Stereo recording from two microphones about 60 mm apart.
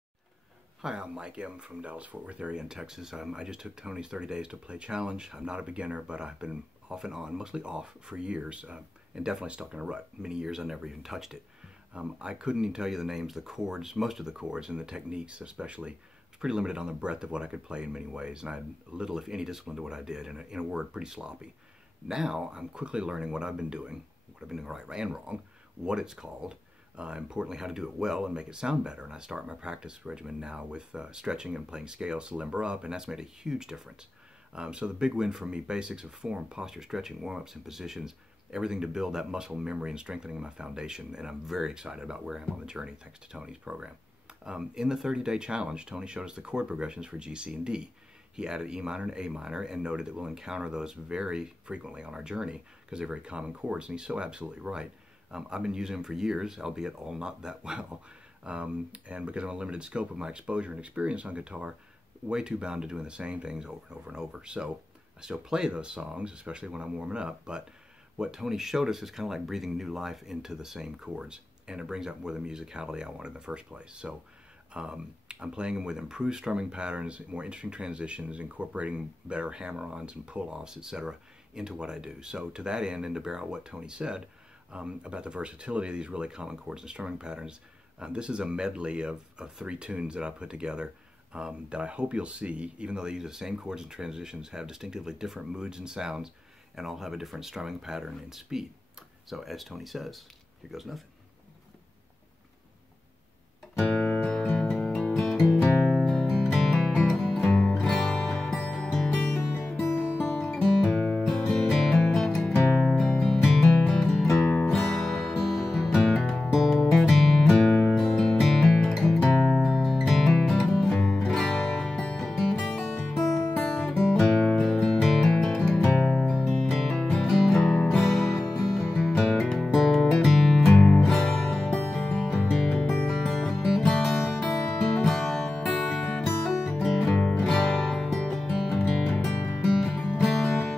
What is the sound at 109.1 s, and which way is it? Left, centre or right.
Music, left.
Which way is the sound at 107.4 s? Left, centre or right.
Left.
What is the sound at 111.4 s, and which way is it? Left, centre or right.
Music, centre.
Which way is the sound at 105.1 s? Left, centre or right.
Centre.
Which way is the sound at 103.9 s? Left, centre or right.
Centre.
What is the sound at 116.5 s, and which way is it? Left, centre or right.
Music, centre.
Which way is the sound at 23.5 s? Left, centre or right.
Centre.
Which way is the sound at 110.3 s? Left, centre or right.
Centre.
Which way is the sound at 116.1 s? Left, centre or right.
Centre.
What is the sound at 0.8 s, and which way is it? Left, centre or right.
Speech, centre.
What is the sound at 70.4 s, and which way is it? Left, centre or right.
Speech, centre.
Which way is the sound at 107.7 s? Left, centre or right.
Centre.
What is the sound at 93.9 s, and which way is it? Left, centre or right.
Speech, centre.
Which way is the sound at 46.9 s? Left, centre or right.
Centre.